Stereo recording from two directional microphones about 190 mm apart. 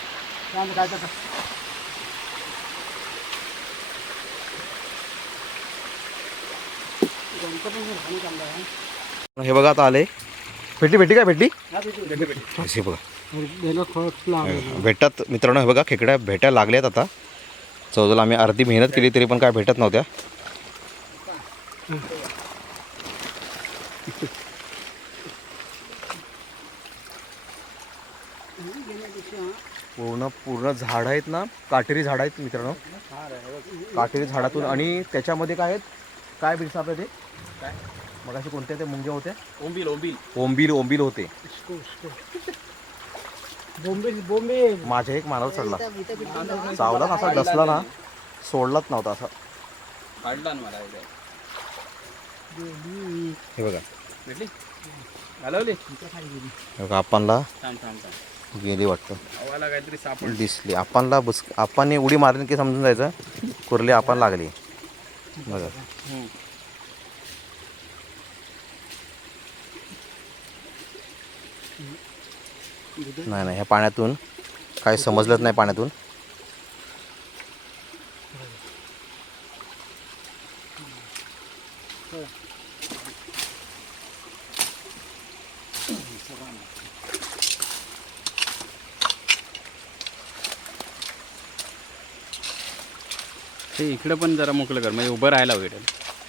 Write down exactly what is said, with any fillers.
काय करता हे बघा आता आले. भेटली भेटली काय भेटली असे बघा भेटतात मित्रांनो. हे बघा खेकड्या भेटायला लागल्यात आता. जवळजवळ आम्ही अर्धी मेहनत केली तरी पण काय भेटत नव्हत्या. पूर्ण पूर्ण झाड आहेत ना, काटेरी झाड आहेत मित्रांनो. काटेरी झाडातून आणि त्याच्यामध्ये काय आहेत काय बिल सापडे ते काय मग असे कोणत्या ते मुंग्या होत्या. ओंबील ओंबील ओंबील ओंबील होते. माझ्या एक मानावर चढला चावला ना, असा डसला ना, सोडलाच नव्हता असा. हे बघा आपणला गेली वाटतं दिसली. आपणला बुस आपण उडी मारली की समजून जायचं कुर्ली आपण लागली. बघा नाही नाही ह्या पाण्यातून काही समजलंच नाही. पाण्यातून ते इकडे पण जरा मोकळं कर म्हणजे उभं राहायला वगैरे.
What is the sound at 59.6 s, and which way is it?
Speech, 45° right (ahead or behind).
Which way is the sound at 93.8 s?
15° right (ahead or behind).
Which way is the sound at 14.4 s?
Centre (ahead or behind).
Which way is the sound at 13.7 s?
20° left (ahead or behind).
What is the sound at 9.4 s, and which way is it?
Speech, 5° right (ahead or behind).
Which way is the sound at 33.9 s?
15° left (ahead or behind).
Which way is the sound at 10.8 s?
15° left (ahead or behind).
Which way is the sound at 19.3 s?
Centre (ahead or behind).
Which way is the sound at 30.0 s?
5° left (ahead or behind).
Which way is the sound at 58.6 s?
25° left (ahead or behind).